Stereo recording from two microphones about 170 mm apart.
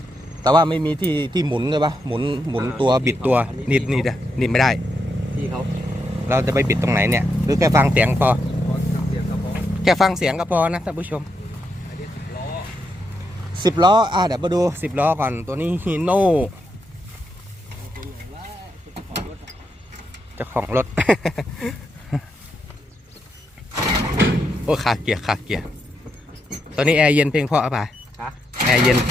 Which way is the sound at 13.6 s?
25° right (ahead or behind).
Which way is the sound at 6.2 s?
15° right (ahead or behind).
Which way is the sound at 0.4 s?
25° right (ahead or behind).